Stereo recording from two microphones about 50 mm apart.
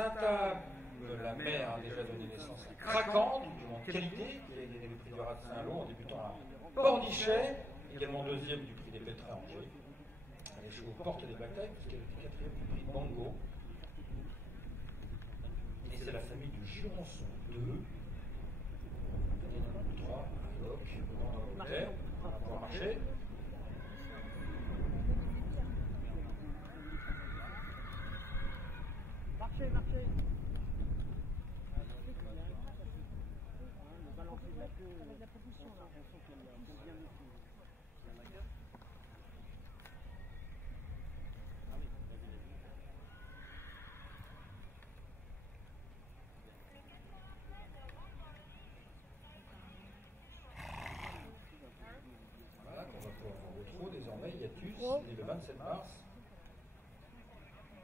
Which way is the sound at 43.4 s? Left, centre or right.
Left.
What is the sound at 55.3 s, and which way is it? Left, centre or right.
A man's voice, right.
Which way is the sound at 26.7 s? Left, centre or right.
Left.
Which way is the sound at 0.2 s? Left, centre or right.
Right.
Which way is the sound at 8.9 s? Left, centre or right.
Right.